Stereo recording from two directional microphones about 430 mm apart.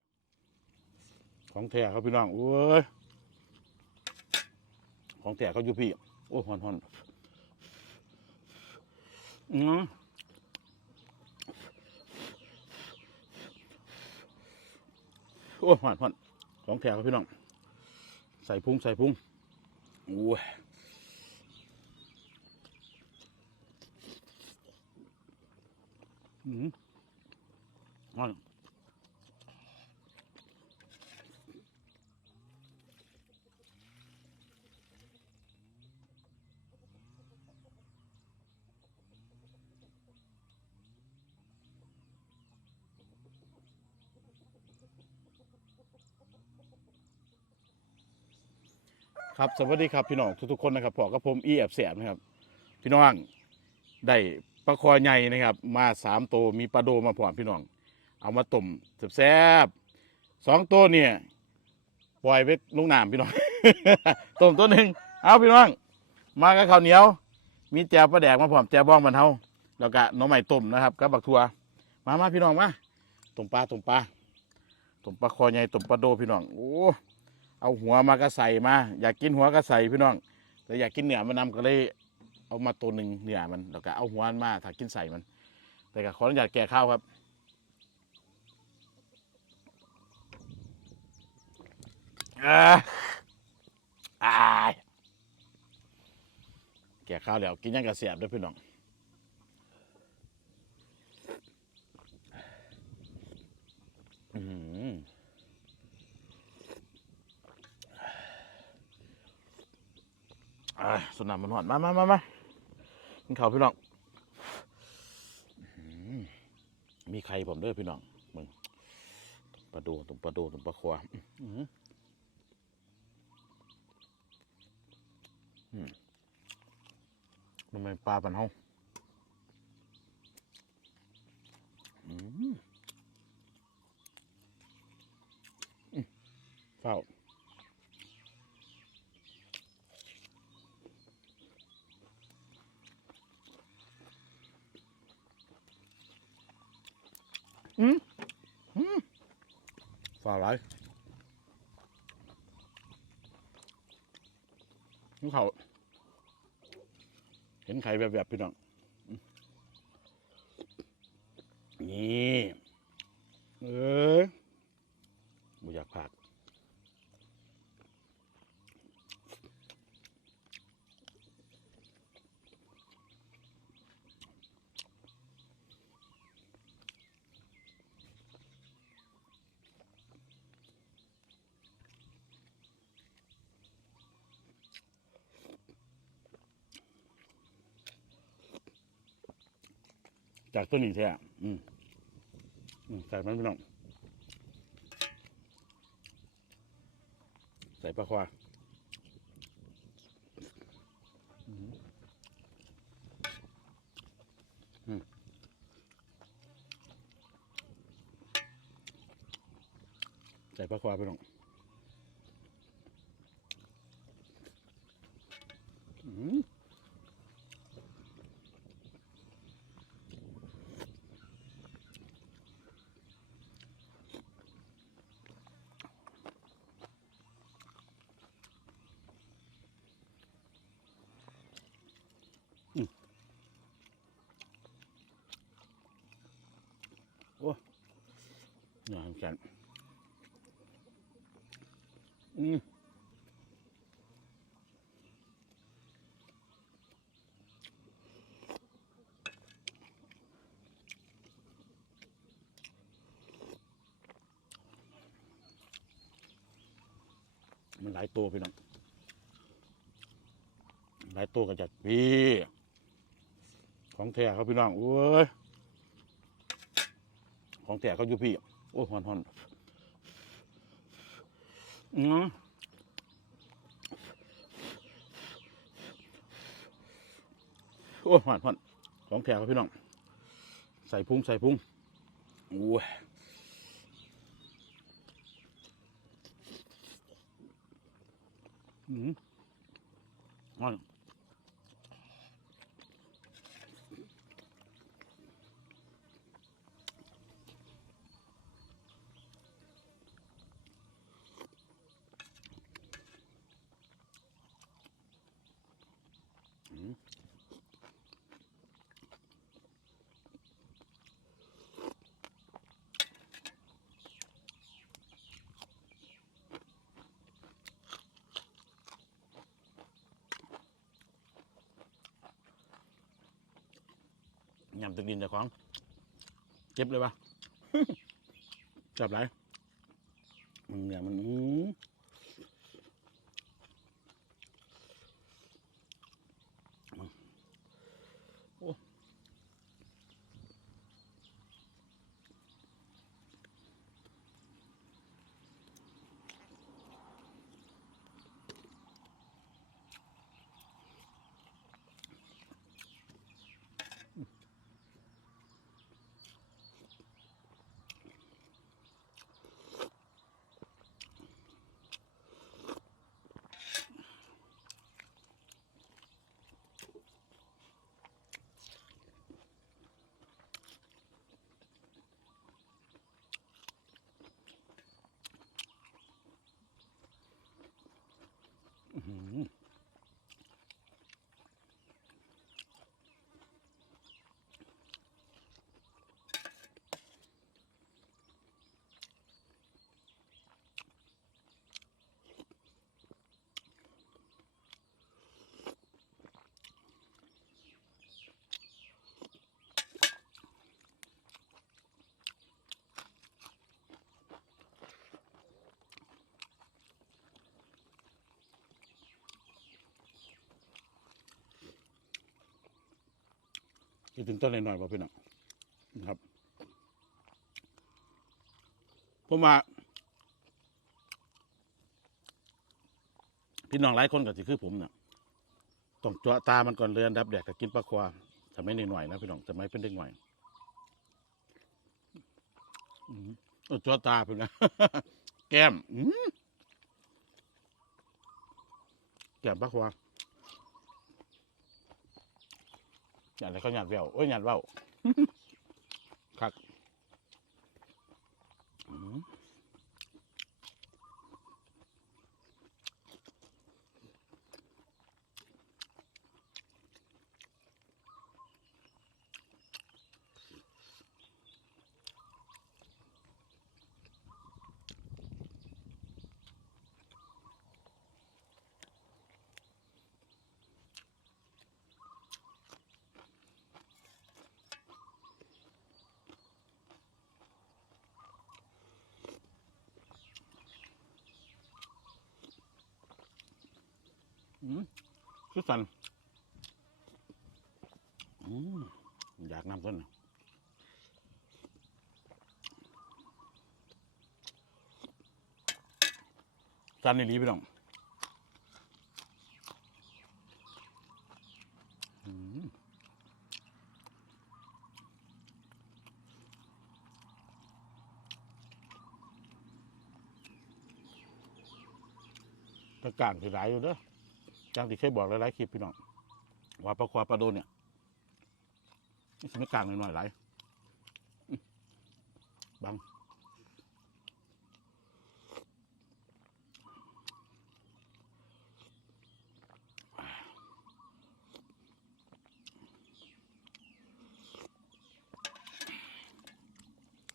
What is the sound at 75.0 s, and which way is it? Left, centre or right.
Speech, right.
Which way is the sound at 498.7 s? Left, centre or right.
Right.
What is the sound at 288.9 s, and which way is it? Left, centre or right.
Speech, right.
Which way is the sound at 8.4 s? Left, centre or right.
Right.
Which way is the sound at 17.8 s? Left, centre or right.
Right.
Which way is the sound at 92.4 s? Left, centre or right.
Right.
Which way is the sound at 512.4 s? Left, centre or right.
Right.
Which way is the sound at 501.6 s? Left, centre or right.
Right.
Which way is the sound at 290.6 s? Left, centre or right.
Right.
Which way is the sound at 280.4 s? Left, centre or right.
Right.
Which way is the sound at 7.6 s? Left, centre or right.
Right.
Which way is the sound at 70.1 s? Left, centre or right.
Right.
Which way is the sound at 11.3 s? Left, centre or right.
Right.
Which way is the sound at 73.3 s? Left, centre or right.
Centre.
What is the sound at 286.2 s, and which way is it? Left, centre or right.
Scrape, right.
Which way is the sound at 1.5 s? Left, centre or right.
Right.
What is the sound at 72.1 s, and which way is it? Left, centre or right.
Speech, right.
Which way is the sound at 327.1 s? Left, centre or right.
Right.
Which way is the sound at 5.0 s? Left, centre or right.
Right.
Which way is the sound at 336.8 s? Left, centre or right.
Right.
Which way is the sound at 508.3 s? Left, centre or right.
Right.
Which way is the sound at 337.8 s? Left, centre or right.
Right.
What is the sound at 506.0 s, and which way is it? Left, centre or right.
Horse, right.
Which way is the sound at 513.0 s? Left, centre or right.
Right.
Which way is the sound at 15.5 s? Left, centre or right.
Right.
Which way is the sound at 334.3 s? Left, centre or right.
Right.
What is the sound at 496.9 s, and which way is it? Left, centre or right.
Chewing, right.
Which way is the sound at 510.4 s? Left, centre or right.
Right.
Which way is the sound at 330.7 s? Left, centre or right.
Right.